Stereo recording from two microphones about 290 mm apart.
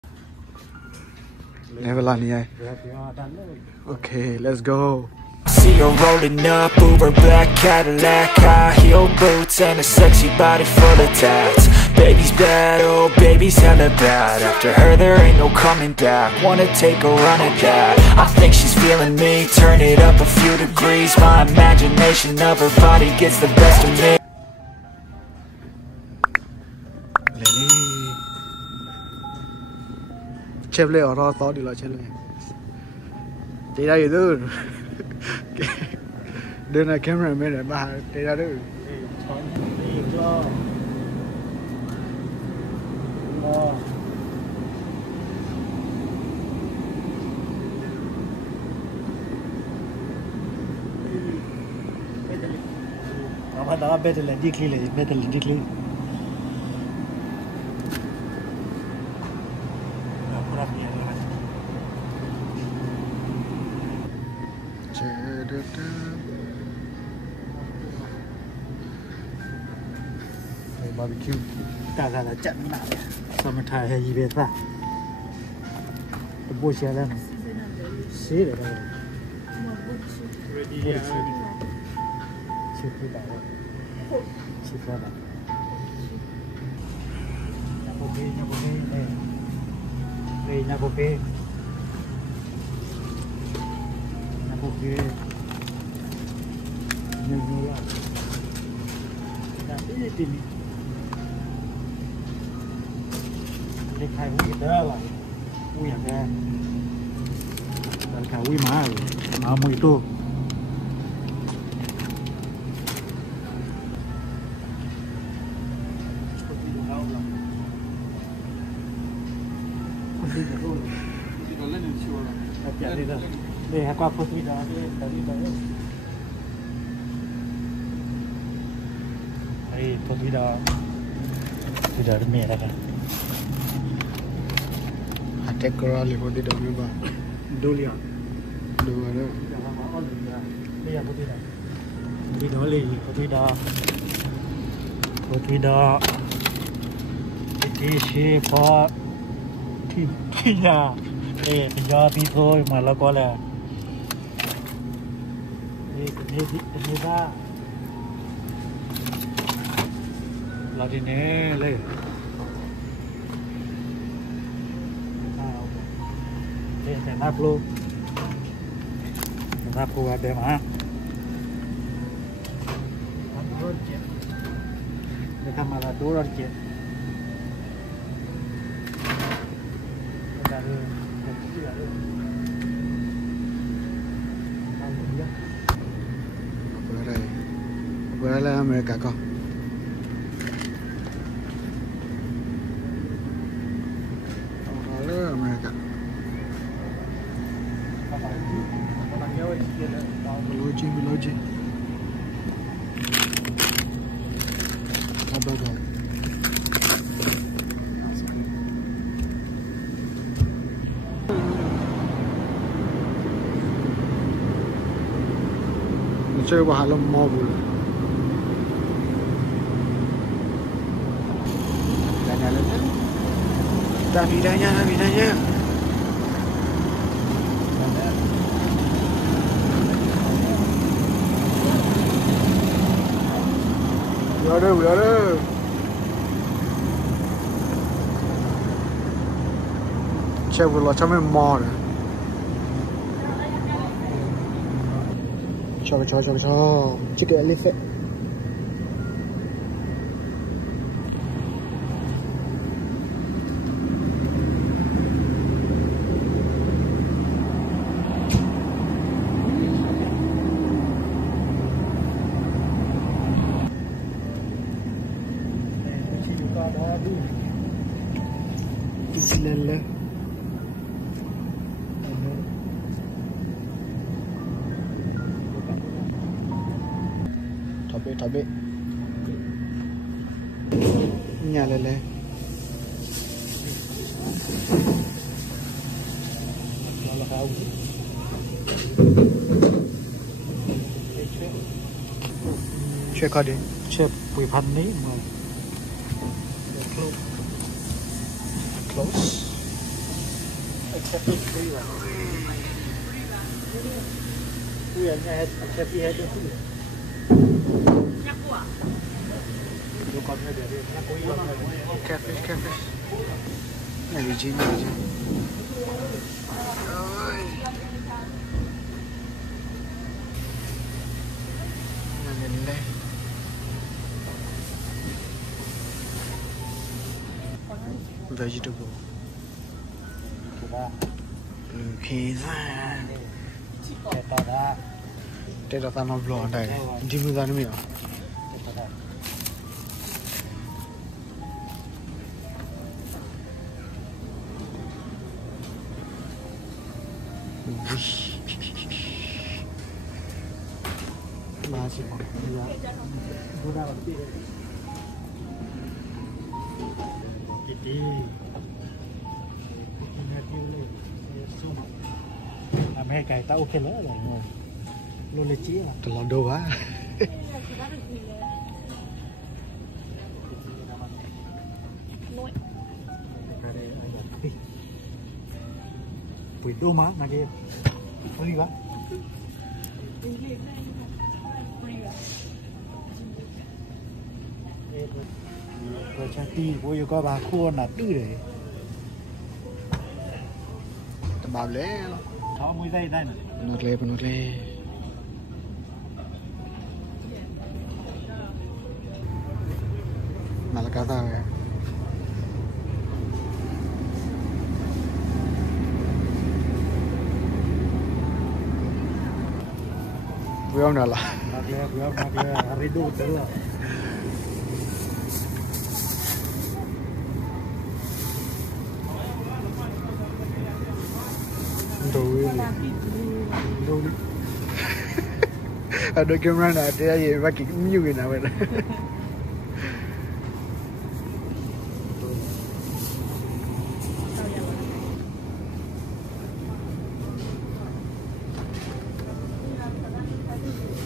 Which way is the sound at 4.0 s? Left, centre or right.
Centre.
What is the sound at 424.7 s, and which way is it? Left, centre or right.
Speech, centre.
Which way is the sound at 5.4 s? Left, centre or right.
Centre.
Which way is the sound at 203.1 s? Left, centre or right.
Centre.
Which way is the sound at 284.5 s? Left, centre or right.
Centre.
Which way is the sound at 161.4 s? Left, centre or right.
Right.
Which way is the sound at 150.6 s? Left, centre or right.
Right.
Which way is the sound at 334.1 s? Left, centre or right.
Right.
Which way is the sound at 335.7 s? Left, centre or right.
Centre.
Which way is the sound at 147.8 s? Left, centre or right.
Right.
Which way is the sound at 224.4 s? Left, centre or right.
Centre.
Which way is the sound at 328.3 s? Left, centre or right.
Centre.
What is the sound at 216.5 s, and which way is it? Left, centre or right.
Speech, centre.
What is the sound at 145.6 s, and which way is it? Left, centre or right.
Vehicle, right.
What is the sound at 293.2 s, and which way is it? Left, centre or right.
Speech, centre.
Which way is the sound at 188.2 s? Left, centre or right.
Centre.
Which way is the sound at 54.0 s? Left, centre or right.
Right.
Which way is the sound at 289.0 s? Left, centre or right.
Left.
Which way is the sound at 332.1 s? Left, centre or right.
Centre.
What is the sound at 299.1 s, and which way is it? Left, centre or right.
Speech, centre.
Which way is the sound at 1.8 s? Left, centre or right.
Centre.